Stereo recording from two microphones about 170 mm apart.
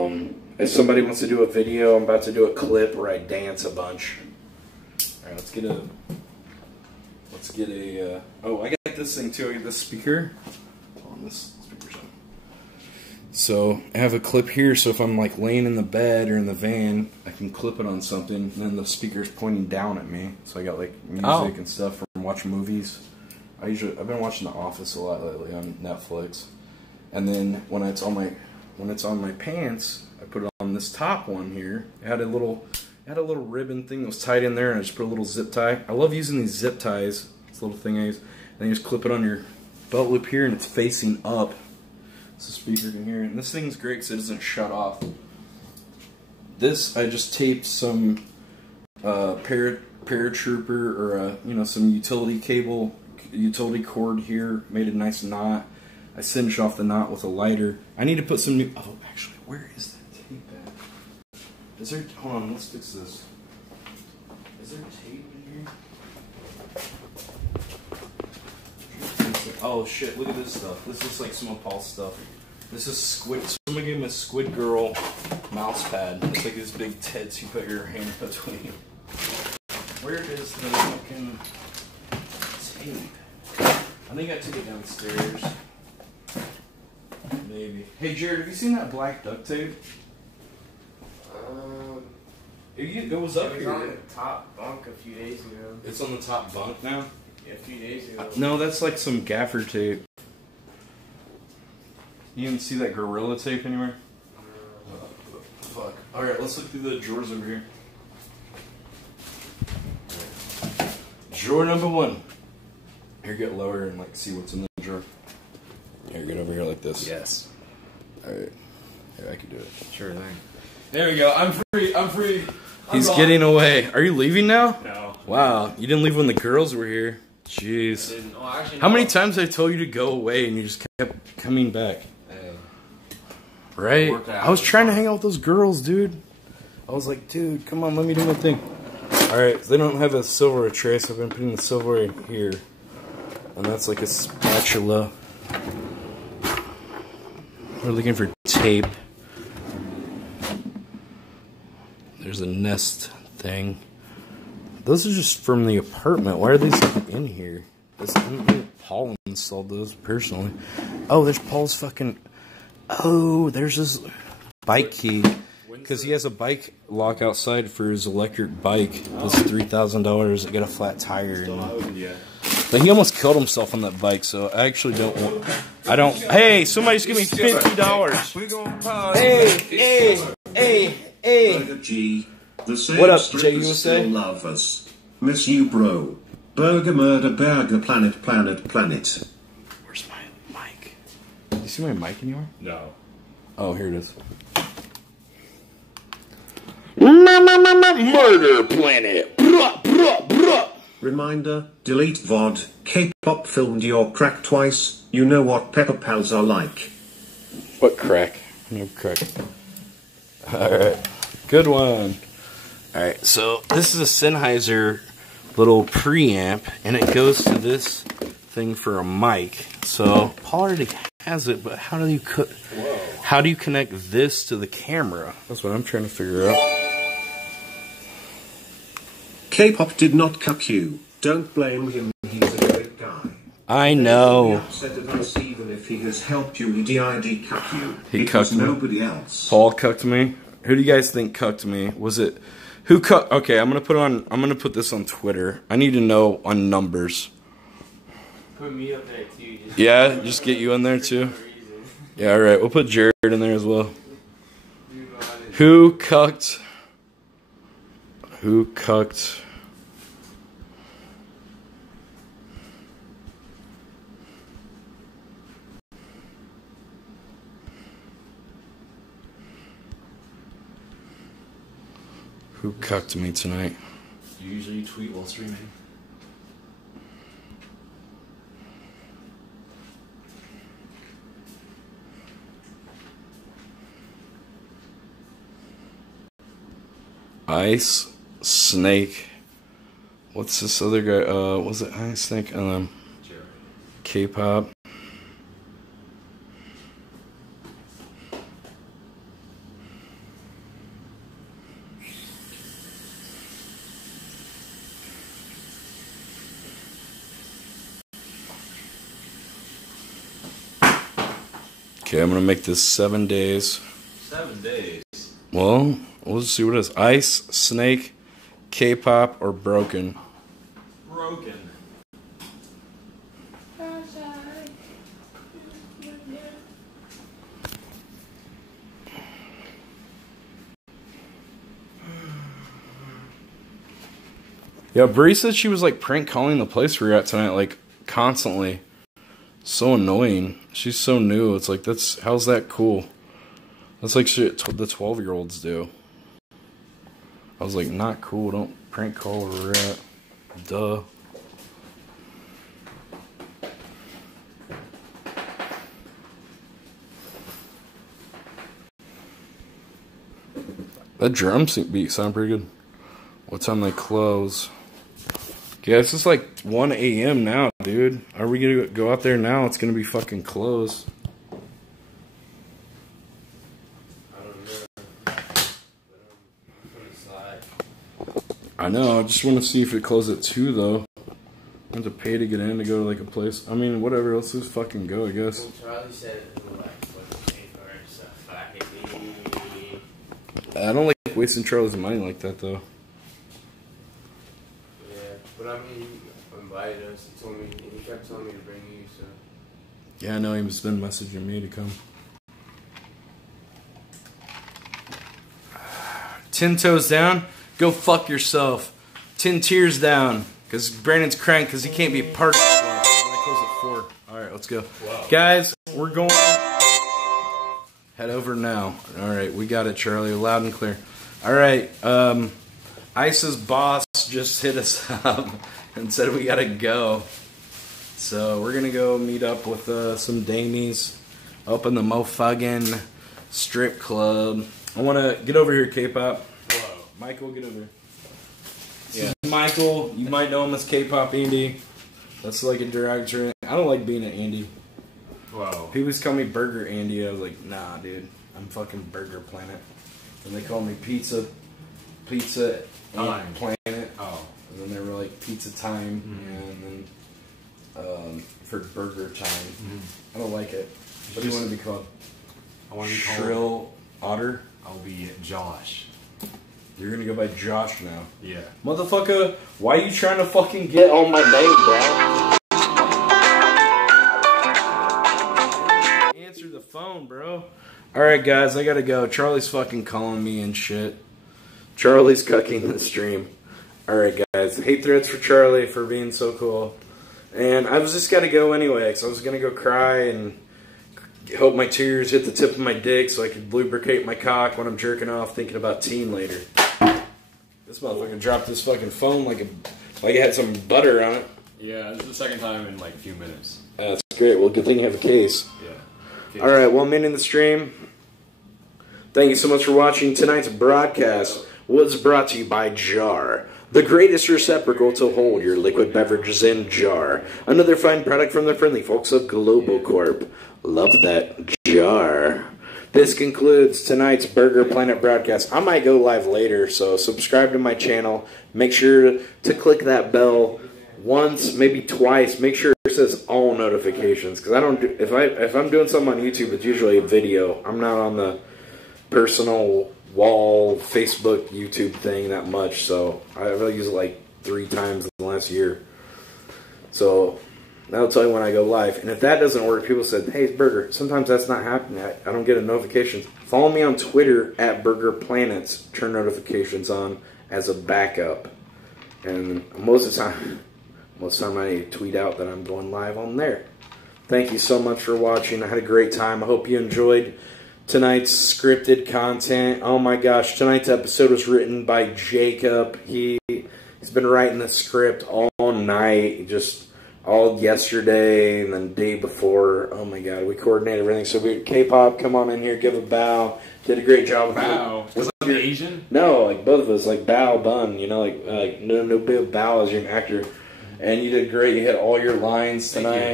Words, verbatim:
Um, if somebody wants to do a video, I'm about to do a clip where I dance a bunch. All right, let's get a. Let's get a. Uh, oh, I got this thing too. I got this speaker. Hold on, this speaker's on. So I have a clip here. So if I'm like laying in the bed or in the van, I can clip it on something, and then the speaker's pointing down at me. So I got like music oh. and stuff from watching movies. I usually I've been watching The Office a lot lately on Netflix, and then when it's on my when it's on my pants, I put it on this top one here. It had a little it had a little ribbon thing that was tied in there, and I just put a little zip tie. I love using these zip ties. This little thing I use, and then you just clip it on your belt loop here, and it's facing up. So the speaker can hear it, and this thing's great because it doesn't shut off. This I just taped some uh, para paratrooper or uh, you know some utility cable. Utility cord here, made a nice knot. I cinched off the knot with a lighter. I need to put some new. Oh, actually, where is that tape at? Is there? Hold on, let's fix this. Is there tape in here? Oh shit! Look at this stuff. This is like some of Paul's stuff. This is Squid. Somebody gave him a Squid Girl mouse pad. It's like these big tits you put your hand between. Where is the fucking tape? I think I took it downstairs. Maybe. Hey Jared, have you seen that black duct tape? Um, it, it was up here. It was on the top bunk a few days ago. It's on the top bunk now? Yeah, a few days ago. No, that's like some gaffer tape. You didn't see that Gorilla tape anywhere? Uh, fuck. Alright, let's look through the drawers over here. Drawer number one. Here, get lower and like see what's in the drawer. Here, get over here like this. Yes. All right. Here, I can do it. Sure thing. There we go. I'm free. I'm free. I'm He's gone. Getting away. Are you leaving now? No. Wow. You didn't leave when the girls were here. Jeez. I didn't. Oh, actually, How no. many times I told you to go away and you just kept coming back? Hey. Right? I was trying to hang out with those girls, dude. I was like, dude, come on, let me do my thing. All right. So they don't have a silverware tray, so I've been putting the silverware here. And that's like a spatula. We're looking for tape. There's a Nest thing. Those are just from the apartment. Why are these in here? This, Paul installed those personally. Oh, there's Paul's fucking... Oh, there's his bike key. Because he has a bike lock outside for his electric bike. It's three thousand dollars. I got a flat tire. And, yeah. But he almost killed himself on that bike, so I actually don't want... I don't... Hey, somebody's giving me fifty dollars. Hey, hey, hey, hey. G, the what up, J U S A? Love us. Miss you, bro. Burger, murder, burger, planet, planet, planet. Where's my mic? Do you see my mic anywhere? No. Oh, here it is. Murder planet. Bruh, bruh, bruh. Reminder, delete V O D, K-pop filmed your crack twice, you know what Pepper Pals are like. What crack? No crack. Alright, good one. Alright, so this is a Sennheiser little preamp, and it goes to this thing for a mic. So Paul already has it, but how do you co how do you connect this to the camera? That's what I'm trying to figure out. K-pop did not cuck you. Don't blame him. He's a great guy. I know. Upset at us even if he has helped you. He did cuck you. He cucked me. Nobody else. Paul cucked me. Who do you guys think cucked me? Was it who cucked? Okay, I'm gonna put on. I'm gonna put this on Twitter. I need to know on numbers. Put me up there too. Just yeah, just get you in there too. Yeah, all right. We'll put Jared in there as well. Who cucked? Who cucked? Who cucked me tonight? Do you usually tweet while streaming? Ice Snake. What's this other guy? Uh, was it Ice Snake? Um, K-pop. Okay, I'm gonna make this seven days. Seven days? Well, we'll just see what it is. Ice, snake, K-pop, or broken. Broken. Yeah, Bree said she was like prank calling the place we were at tonight, like constantly. So annoying. She's so new. It's like, that's, how's that cool? That's like shit the twelve year olds do. I was like, not cool. Don't prank call where we're at. Duh. That drum beat sound pretty good. What time they close? Yeah, it's just like one A M now, dude. Are we gonna go out there now? It's gonna be fucking closed. I don't know. I know, I just want to see if it closes at two, though. I have to pay to get in to go to like a place. I mean, whatever, let's just fucking go, I guess. Well, Charlie said it was like, what's the pay for it, so fuck it. I don't like wasting Charlie's money like that, though. But I mean, he invited us. He told me, he kept telling me to bring you, so. Yeah, I know. He was been messaging me to come. Ten toes down. Go fuck yourself. Ten tears down. Because Brandon's crying because he can't be a part of this one. I close at four. All right, let's go. Wow. Guys, we're going. Head over now. All right, we got it, Charlie. Loud and clear. All right. Um, Ice's boss just hit us up and said we gotta go, so we're gonna go meet up with uh, some damies up in the Mofuggin strip club. I want to get over here, K-pop. Whoa, Michael, get over here. Yeah, Michael, you might know him as K-pop Andy. That's like a derogatory. I don't like being an Andy. Whoa. People used to call me Burger Andy. I was like, nah, dude, I'm fucking Burger Planet. And they call me Pizza, Pizza. And Planet. Oh. And then they were like Pizza Time, mm-hmm. and then um, for Burger Time. Mm-hmm. I don't like it. What do you want to be called? I want to be called Shrill Otter. I'll be Josh. You're gonna go by Josh now. Yeah. Motherfucker, why are you trying to fucking get on my name, bro? Answer the phone, bro. All right, guys, I gotta go. Charlie's fucking calling me and shit. Charlie's cooking the stream. Alright, guys. Hate threads for Charlie for being so cool. And I was just got to go anyway, because I was going to go cry and hope my tears hit the tip of my dick so I could lubricate my cock when I'm jerking off thinking about teen later. This motherfucker dropped this fucking phone like, a, like it had some butter on it. Yeah, this is the second time in like a few minutes. That's great. Well, good thing you have a case. Yeah. Alright, well, I'm ending the stream. Thank you so much for watching tonight's broadcast. Was brought to you by Jar, the greatest receptacle to hold your liquid beverages in. Jar, another fine product from the friendly folks of Global Corp. Love that, Jar. This concludes tonight's Burger Planet broadcast. I might go live later, so subscribe to my channel. Make sure to click that bell once, maybe twice. Make sure it says all notifications, because I don't do, if I if I'm doing something on YouTube, it's usually a video. I'm not on the personal wall Facebook YouTube thing that much, so I really use it like three times in the last year. So that'll tell you when I go live. And if that doesn't work, people said, hey, it's Burger. Sometimes that's not happening. I, I don't get a notification. Follow me on Twitter at Burger Planets. Turn notifications on as a backup. And most of the time, most of the time I tweet out that I'm going live on there. Thank you so much for watching. I had a great time. I hope you enjoyed tonight's scripted content. Oh my gosh, tonight's episode was written by Jacob. He, he's been writing the script all night, just all yesterday and then the day before. Oh my god, we coordinated everything. So we K-pop, come on in here, give a bow. Did a great job with bow. Was it Asian? No, like both of us, like bow bun, you know, like like no no big bow as you're an actor. And you did great. You hit all your lines tonight.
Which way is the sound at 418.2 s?
10° left (ahead or behind).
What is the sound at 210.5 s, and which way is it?
Speech, 10° left (ahead or behind).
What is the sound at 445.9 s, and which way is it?
Speech, 10° left (ahead or behind).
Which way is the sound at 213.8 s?
5° left (ahead or behind).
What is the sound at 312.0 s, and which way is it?
Speech, centre (ahead or behind).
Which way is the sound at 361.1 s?
Centre (ahead or behind).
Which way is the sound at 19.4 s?
15° right (ahead or behind).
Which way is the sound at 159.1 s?
20° left (ahead or behind).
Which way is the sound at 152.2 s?
Centre (ahead or behind).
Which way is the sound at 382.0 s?
10° left (ahead or behind).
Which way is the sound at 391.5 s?
15° right (ahead or behind).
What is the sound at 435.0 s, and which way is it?
Speech, 20° left (ahead or behind).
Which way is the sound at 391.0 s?
5° right (ahead or behind).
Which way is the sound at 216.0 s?
Centre (ahead or behind).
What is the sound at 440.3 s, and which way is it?
Speech, 25° left (ahead or behind).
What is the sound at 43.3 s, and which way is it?
Speech, centre (ahead or behind).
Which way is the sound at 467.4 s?
15° left (ahead or behind).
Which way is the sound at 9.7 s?
20° right (ahead or behind).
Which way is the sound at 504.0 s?
35° left (ahead or behind).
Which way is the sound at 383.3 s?
30° left (ahead or behind).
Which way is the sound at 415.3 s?
10° left (ahead or behind).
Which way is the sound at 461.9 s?
15° left (ahead or behind).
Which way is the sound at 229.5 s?
Centre (ahead or behind).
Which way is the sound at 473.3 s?
80° right.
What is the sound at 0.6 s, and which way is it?
Speech, 5° right (ahead or behind).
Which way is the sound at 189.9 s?
5° left (ahead or behind).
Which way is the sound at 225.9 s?
Centre (ahead or behind).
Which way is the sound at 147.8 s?
Centre (ahead or behind).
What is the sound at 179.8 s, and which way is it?
Speech, 20° left (ahead or behind).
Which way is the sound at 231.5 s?
15° right (ahead or behind).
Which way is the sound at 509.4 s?
15° left (ahead or behind).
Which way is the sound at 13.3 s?
55° right (ahead or behind).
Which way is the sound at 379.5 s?
35° right (ahead or behind).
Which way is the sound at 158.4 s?
10° left (ahead or behind).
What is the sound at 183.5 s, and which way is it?
Speech, 30° left (ahead or behind).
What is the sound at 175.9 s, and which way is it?
Speech, 10° left (ahead or behind).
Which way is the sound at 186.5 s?
30° right (ahead or behind).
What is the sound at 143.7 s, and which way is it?
Speech, 15° left (ahead or behind).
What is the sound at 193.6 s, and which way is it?
Speech, 20° left (ahead or behind).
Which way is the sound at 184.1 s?
10° right (ahead or behind).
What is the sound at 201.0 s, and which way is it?
Speech, centre (ahead or behind).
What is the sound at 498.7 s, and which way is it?
Speech, 70° left (ahead or behind).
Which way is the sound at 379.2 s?
55° right (ahead or behind).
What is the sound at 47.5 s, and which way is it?
Speech, 20° right (ahead or behind).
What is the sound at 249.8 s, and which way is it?
Speech, centre (ahead or behind).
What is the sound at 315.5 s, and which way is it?
Speech, centre (ahead or behind).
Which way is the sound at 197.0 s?
Centre (ahead or behind).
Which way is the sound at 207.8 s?
10° left (ahead or behind).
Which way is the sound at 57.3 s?
40° right (ahead or behind).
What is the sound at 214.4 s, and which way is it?
Speech, 5° right (ahead or behind).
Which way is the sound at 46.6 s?
25° right (ahead or behind).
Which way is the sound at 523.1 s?
15° left (ahead or behind).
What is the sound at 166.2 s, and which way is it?
Speech, 20° left (ahead or behind).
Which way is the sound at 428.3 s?
5° left (ahead or behind).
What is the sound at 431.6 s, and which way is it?
Speech, 5° left (ahead or behind).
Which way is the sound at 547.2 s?
15° left (ahead or behind).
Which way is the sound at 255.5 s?
5° right (ahead or behind).